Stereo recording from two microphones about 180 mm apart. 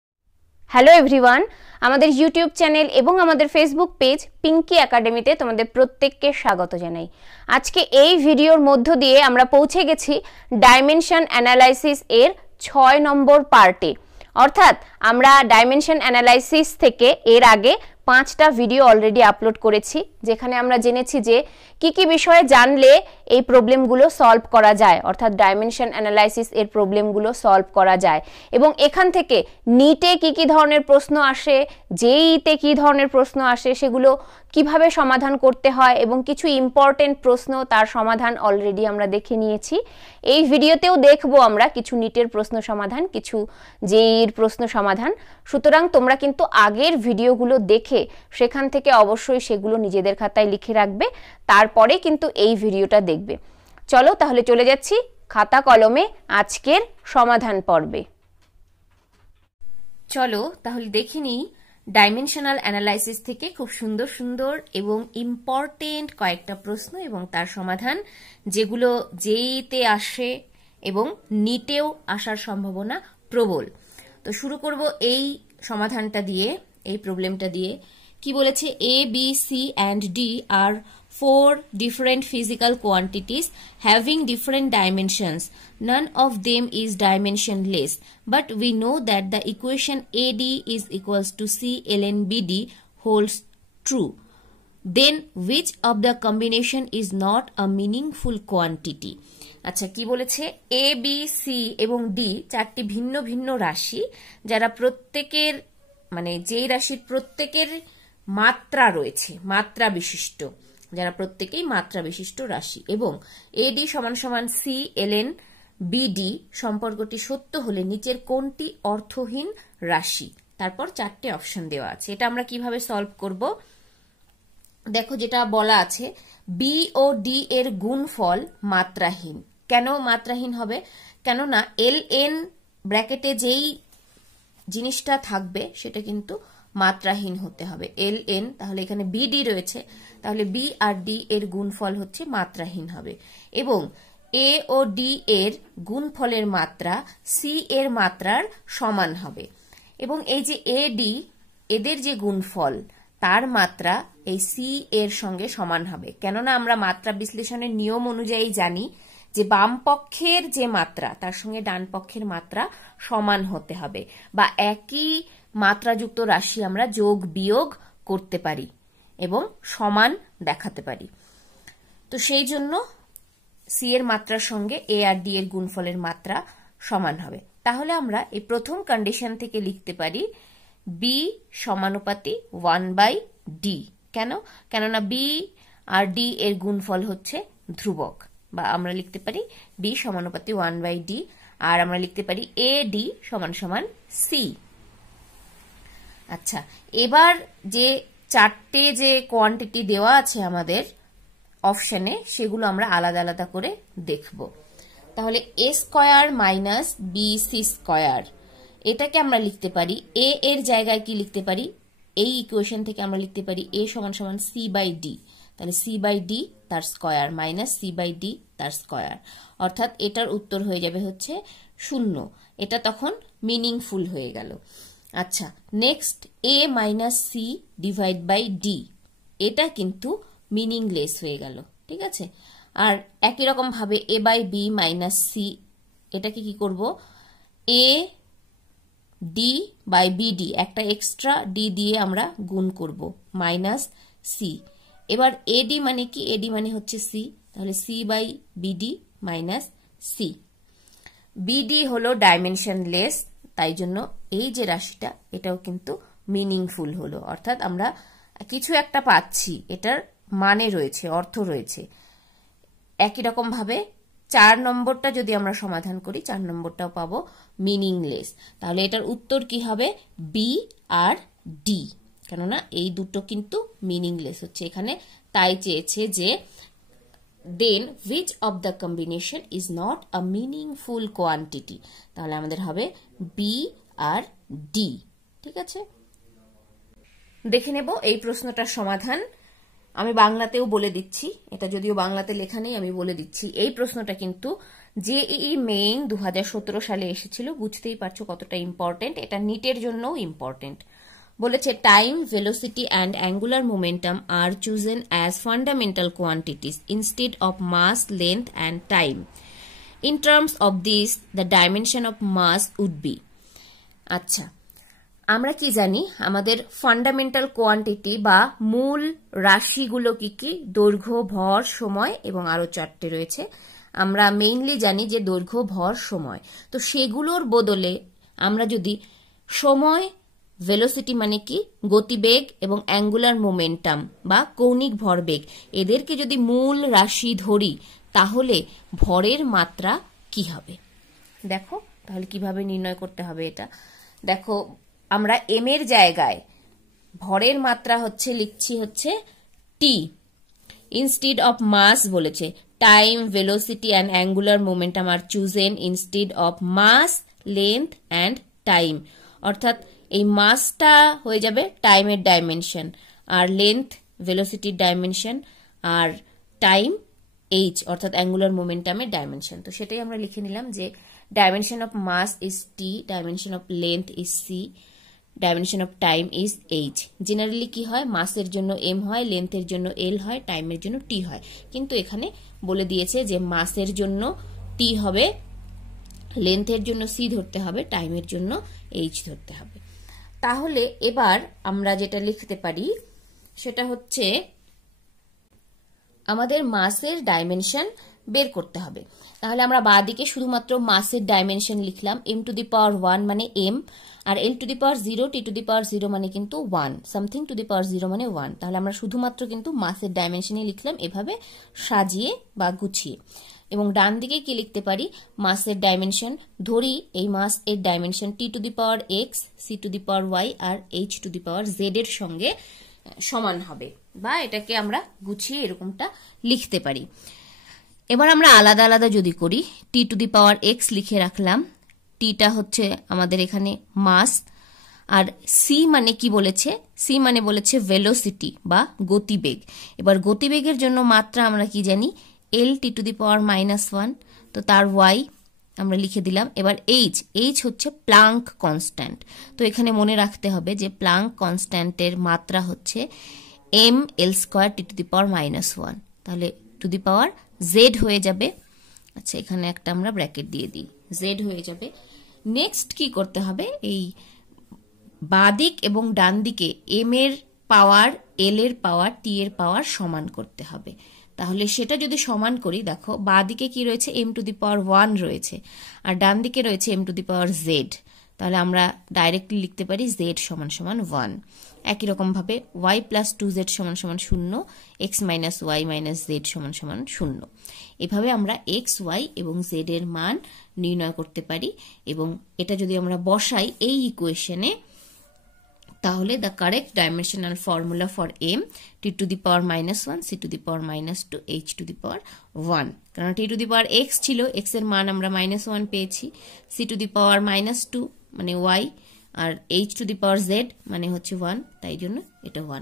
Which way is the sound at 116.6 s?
20° left (ahead or behind).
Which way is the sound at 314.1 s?
20° left (ahead or behind).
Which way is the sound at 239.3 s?
25° left (ahead or behind).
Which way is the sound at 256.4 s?
15° left (ahead or behind).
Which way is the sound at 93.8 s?
40° left (ahead or behind).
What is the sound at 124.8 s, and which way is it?
A woman's voice, 20° left (ahead or behind).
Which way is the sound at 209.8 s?
30° left (ahead or behind).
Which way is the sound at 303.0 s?
30° left (ahead or behind).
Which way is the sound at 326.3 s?
20° left (ahead or behind).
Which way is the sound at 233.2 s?
20° left (ahead or behind).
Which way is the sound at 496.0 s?
45° left (ahead or behind).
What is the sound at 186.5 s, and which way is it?
Speech, 10° left (ahead or behind).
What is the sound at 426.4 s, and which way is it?
A woman's voice, 35° left (ahead or behind).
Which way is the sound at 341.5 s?
10° left (ahead or behind).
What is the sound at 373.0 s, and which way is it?
A woman's voice, 20° left (ahead or behind).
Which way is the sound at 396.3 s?
25° left (ahead or behind).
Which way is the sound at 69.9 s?
Centre (ahead or behind).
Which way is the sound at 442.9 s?
50° left (ahead or behind).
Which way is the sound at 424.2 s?
Centre (ahead or behind).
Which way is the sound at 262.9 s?
15° left (ahead or behind).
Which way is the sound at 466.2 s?
45° left (ahead or behind).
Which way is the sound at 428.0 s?
50° left (ahead or behind).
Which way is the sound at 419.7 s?
30° left (ahead or behind).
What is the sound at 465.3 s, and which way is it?
A woman's voice, 35° left (ahead or behind).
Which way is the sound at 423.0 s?
25° left (ahead or behind).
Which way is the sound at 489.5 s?
40° left (ahead or behind).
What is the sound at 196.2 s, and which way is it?
A woman's voice, 15° left (ahead or behind).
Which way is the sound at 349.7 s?
30° left (ahead or behind).